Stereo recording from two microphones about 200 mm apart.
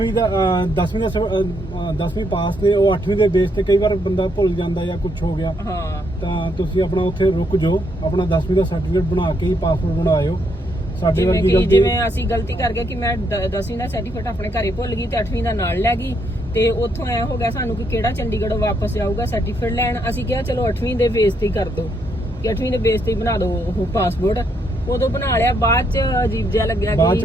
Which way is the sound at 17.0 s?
20° left (ahead or behind).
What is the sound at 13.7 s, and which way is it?
Speech, 15° left (ahead or behind).